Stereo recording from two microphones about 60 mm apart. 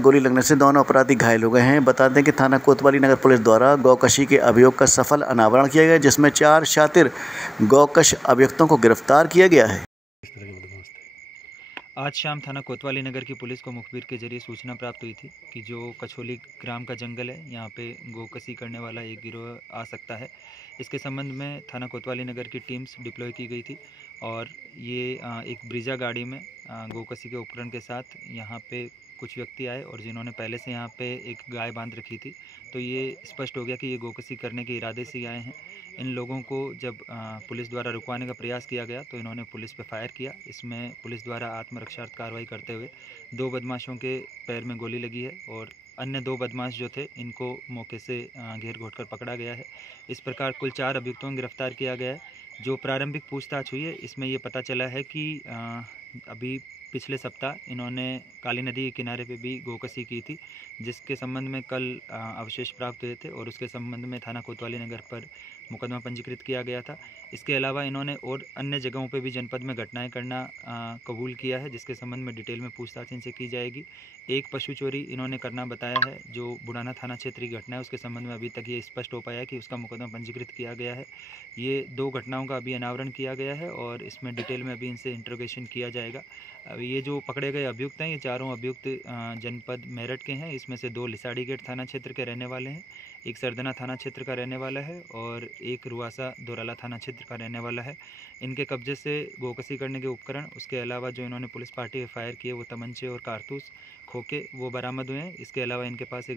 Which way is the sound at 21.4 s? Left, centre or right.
Left.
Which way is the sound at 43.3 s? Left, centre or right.
Left.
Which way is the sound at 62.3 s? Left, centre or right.
Left.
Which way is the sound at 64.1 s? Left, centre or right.
Left.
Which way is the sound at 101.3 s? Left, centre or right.
Left.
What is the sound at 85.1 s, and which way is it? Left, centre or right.
Speech, left.